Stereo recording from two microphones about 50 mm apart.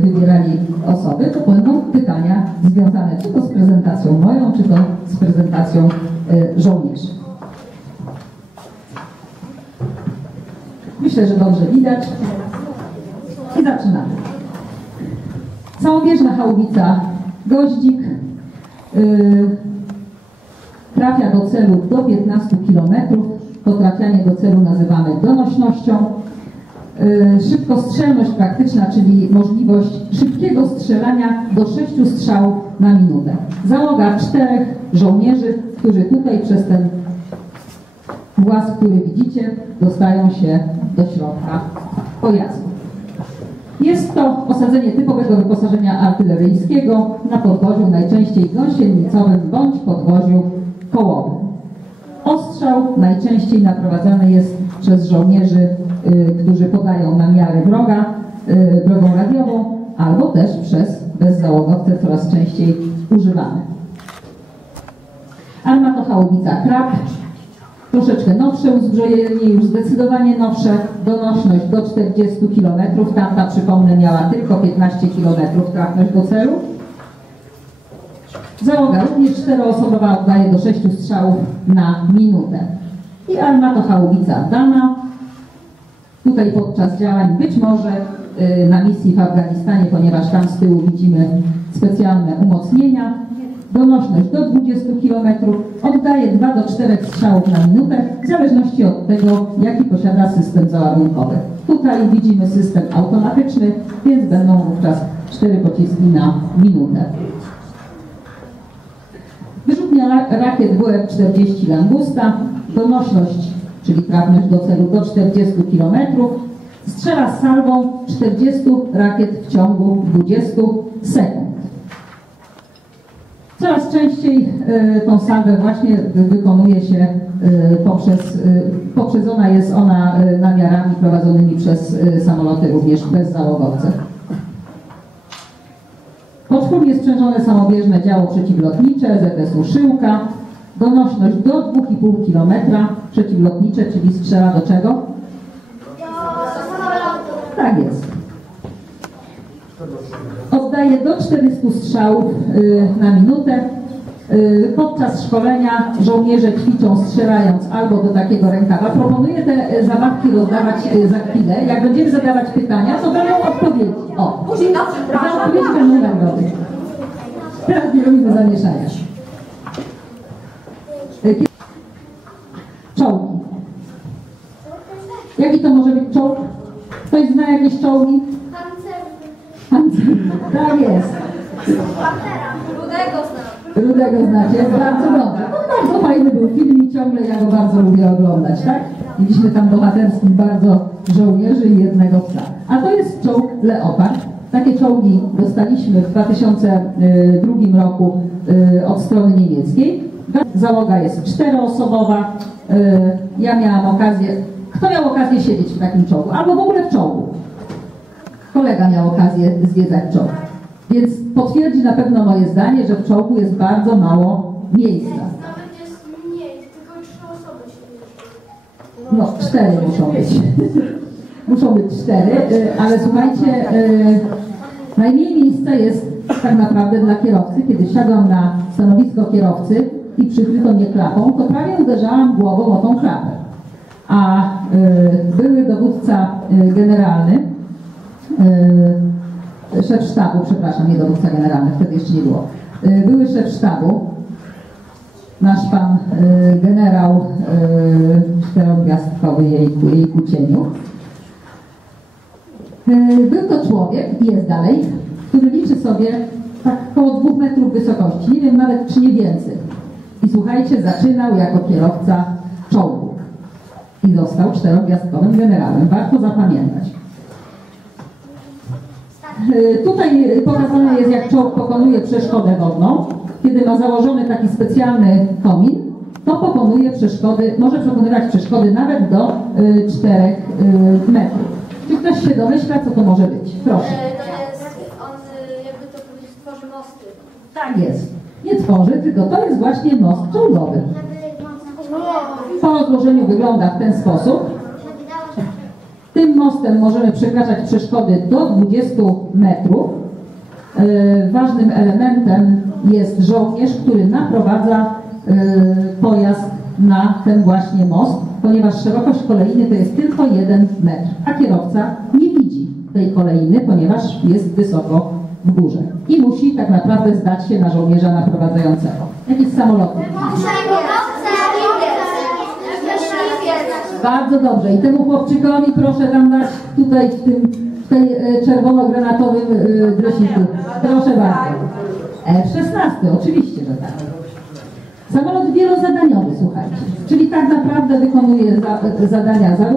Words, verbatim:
wybierali osoby, to będą pytania związane czy to z prezentacją moją, czy to z prezentacją y, żołnierzy. Myślę, że dobrze widać. I zaczynamy. Całowieżna haubica Goździk yy, trafia do celu do piętnastu kilometrów. To trafianie do celu nazywamy donośnością. Yy, szybkostrzelność praktyczna, czyli możliwość szybkiego strzelania do sześciu strzałów na minutę. Załoga czterech żołnierzy, którzy tutaj przez ten właz, który widzicie, dostają się do środka pojazdu. Jest to osadzenie typowego wyposażenia artyleryjskiego na podwoziu najczęściej gąsienicowym bądź podwoziu kołowym. Ostrzał najczęściej naprowadzany jest przez żołnierzy, y, którzy podają namiary wroga y, drogą radiową, albo też przez bezzałogowce, coraz częściej używane. Armatohaubica Krab. Troszeczkę nowsze uzbrojenie, już zdecydowanie nowsze, donośność do czterdziestu kilometrów, tamta, przypomnę, miała tylko piętnaście kilometrów trafność do celu. Załoga również czteroosobowa, oddaje do sześciu strzałów na minutę. I armatohaubica Dana. Tutaj podczas działań być może y, na misji w Afganistanie, ponieważ tam z tyłu widzimy specjalne umocnienia. Donośność do dwudziestu kilometrów, oddaje dwa do czterech strzałów na minutę, w zależności od tego, jaki posiada system załadunkowy. Tutaj widzimy system automatyczny, więc będą wówczas cztery pociski na minutę. Wyrzutnia rakiet W F czterdzieści Langusta, donośność, czyli trafność do celu do czterdziestu kilometrów, strzela salwą czterdziestu rakiet w ciągu dwudziestu sekund. Coraz częściej y, tą salwę właśnie wykonuje się y, poprzez, y, poprzedzona jest ona y, namiarami prowadzonymi przez y, samoloty również bezzałogowce. Poczwórnie sprzężone samobieżne działo przeciwlotnicze, Z S U Szyłka, donośność do dwóch i pół kilometra, przeciwlotnicze, czyli strzela do czego? Do samolotu. Tak jest. Oddaje do czterystu strzałów y, na minutę. Y, podczas szkolenia żołnierze ćwiczą strzelając albo do takiego rękawa. Proponuję te zabawki rozdawać y, za chwilę. Jak będziemy zadawać pytania, to będą odpowiedzi. O, za odpowiedzi będą nagrody. Teraz nie robimy zamieszania. Czołgi. Jaki to może być czołg? Ktoś zna jakieś czołgi? Pancerny. Tak jest. Rudego znam. Rudego znacie, jest bardzo dobrze. No bardzo fajny był film i ciągle ja go bardzo lubię oglądać, tak? Mieliśmy tam bohaterskich bardzo żołnierzy i jednego psa. A to jest czołg Leopard. Takie czołgi dostaliśmy w dwa tysiące drugim roku od strony niemieckiej. Załoga jest czteroosobowa. Ja miałam okazję... Kto miał okazję siedzieć w takim czołgu? Albo w ogóle w czołgu? Kolega miał okazję zwiedzać czołg. Więc potwierdzi na pewno moje zdanie, że w czołgu jest bardzo mało miejsca. Nawet jest mniej, tylko trzy osoby się mieszczą. No, cztery muszą być. Muszą być cztery, ale słuchajcie, najmniej miejsca jest tak naprawdę dla kierowcy. Kiedy siadłam na stanowisko kierowcy i przykryto mnie klapą, to prawie uderzałam głową o tą klapę. A były dowódca generalny, szef sztabu, przepraszam, nie dowódca generalny, wtedy jeszcze nie było. Były szef sztabu, nasz pan generał czterogwiazdkowy jejku, jejku cieniu. Był to człowiek, i jest dalej, który liczy sobie tak około dwóch metrów wysokości, nie wiem nawet czy nie więcej. I słuchajcie, zaczynał jako kierowca czołgu i został czterogwiazdkowym generałem. Warto zapamiętać. Tutaj pokazane jest, jak czołg pokonuje przeszkodę wodną. Kiedy ma założony taki specjalny komin, to pokonuje przeszkody, może pokonywać przeszkody nawet do y, czterech y, metrów. Czy ktoś się domyśla, co to może być? Proszę. To jest, on jakby to powiedzieć, tworzy mosty. Tak jest. Nie tworzy, tylko to jest właśnie most czołgowy. Po rozłożeniu wygląda w ten sposób. Tym mostem możemy przekraczać przeszkody do dwudziestu metrów. Yy, ważnym elementem jest żołnierz, który naprowadza yy, pojazd na ten właśnie most, ponieważ szerokość kolejny to jest tylko jeden metr, a kierowca nie widzi tej kolejny, ponieważ jest wysoko w górze i musi tak naprawdę zdać się na żołnierza naprowadzającego. Jakieś samoloty. Bardzo dobrze. I temu chłopczykowi proszę tam dać tutaj w tym w tej czerwono-granatowym dresiku. Proszę bardzo. F szesnaście, oczywiście, że tak. Samolot wielozadaniowy, słuchajcie. Czyli tak naprawdę wykonuje za, zadania zarówno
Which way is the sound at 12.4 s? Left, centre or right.
Centre.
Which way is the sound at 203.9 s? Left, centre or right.
Centre.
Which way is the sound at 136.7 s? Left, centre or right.
Centre.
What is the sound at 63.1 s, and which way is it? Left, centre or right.
A woman's voice, centre.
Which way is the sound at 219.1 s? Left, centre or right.
Centre.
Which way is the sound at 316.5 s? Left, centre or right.
Centre.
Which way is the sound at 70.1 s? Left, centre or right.
Centre.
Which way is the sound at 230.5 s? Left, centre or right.
Centre.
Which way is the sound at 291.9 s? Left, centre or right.
Centre.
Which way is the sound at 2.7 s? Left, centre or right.
Centre.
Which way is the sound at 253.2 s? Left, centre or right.
Centre.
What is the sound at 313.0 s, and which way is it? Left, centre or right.
A woman's voice, centre.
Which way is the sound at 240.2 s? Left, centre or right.
Centre.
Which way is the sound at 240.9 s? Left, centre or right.
Centre.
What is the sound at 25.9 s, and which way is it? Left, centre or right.
A woman's voice, right.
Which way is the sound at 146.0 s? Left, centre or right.
Centre.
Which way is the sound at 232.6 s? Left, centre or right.
Centre.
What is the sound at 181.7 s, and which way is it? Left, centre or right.
A woman's voice, centre.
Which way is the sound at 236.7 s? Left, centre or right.
Centre.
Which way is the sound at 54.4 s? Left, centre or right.
Centre.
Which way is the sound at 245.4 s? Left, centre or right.
Centre.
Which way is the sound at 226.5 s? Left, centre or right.
Centre.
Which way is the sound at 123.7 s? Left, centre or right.
Centre.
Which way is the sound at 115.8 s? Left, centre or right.
Centre.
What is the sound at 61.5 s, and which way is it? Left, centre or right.
A woman's voice, centre.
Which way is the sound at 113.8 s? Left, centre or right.
Centre.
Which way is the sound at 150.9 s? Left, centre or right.
Centre.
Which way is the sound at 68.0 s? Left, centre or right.
Centre.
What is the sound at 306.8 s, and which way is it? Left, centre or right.
A woman's voice, centre.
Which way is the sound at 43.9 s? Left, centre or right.
Centre.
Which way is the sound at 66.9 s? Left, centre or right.
Centre.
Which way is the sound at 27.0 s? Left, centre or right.
Centre.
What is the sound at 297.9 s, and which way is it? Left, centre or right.
A woman's voice, centre.